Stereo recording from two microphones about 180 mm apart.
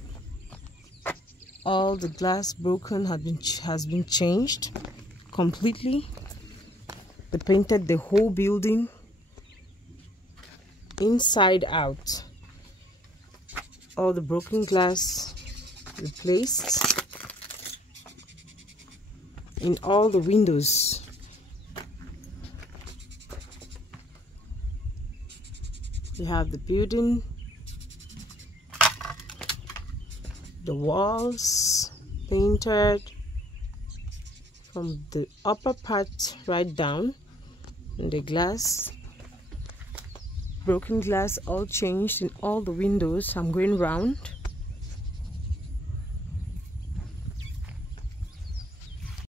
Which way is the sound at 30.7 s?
20° left (ahead or behind).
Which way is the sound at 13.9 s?
5° left (ahead or behind).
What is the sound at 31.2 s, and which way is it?
Bird, 20° left (ahead or behind).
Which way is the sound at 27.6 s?
90° right.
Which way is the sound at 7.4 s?
20° left (ahead or behind).